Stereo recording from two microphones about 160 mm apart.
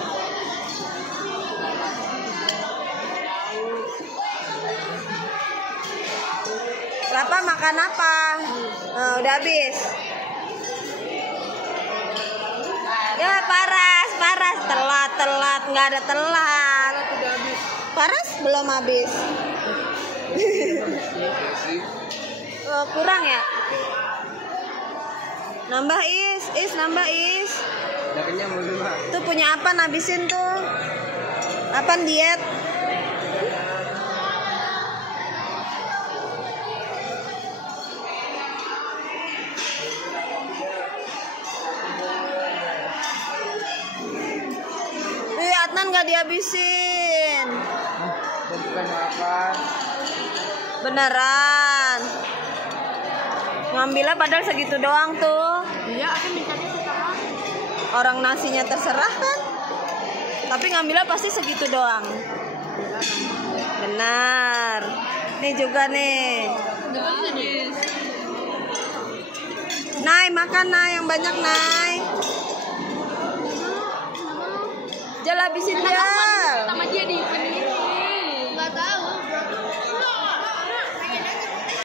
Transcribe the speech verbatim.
Rafa makan apa? Oh, udah habis. Ya Paras, Paras telat, telat, nggak ada telat. Paras belum habis. Oh, kurang ya? Nambah Is, Is nambah Is. Tuh punya apa nabisin tuh? Apaan diet? Ih, Adnan nggak dihabisin. Beneran. Ngambilnya padahal segitu doang tuh. Iya, aku mintanya setengah. Orang nasinya terserah kan? Tapi ngambilnya pasti segitu doang. Benar. Nih juga nih. Nay, makan Nay yang banyak Nay. Jal habisin Jal. Sama dia di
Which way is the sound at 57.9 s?
25° right (ahead or behind).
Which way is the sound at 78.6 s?
20° right (ahead or behind).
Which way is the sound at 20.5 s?
20° right (ahead or behind).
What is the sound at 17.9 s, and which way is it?
A woman's voice, 25° right (ahead or behind).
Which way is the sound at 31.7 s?
25° right (ahead or behind).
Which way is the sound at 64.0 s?
10° right (ahead or behind).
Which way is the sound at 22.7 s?
25° right (ahead or behind).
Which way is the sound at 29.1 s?
30° right (ahead or behind).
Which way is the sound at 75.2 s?
5° right (ahead or behind).